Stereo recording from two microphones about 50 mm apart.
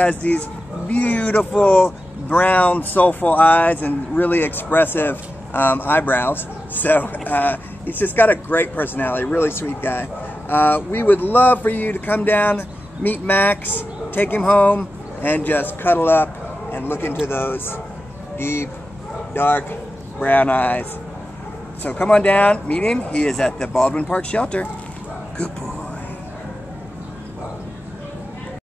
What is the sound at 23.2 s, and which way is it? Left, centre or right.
Speech, centre.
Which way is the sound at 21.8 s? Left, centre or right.
Left.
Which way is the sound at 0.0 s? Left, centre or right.
Left.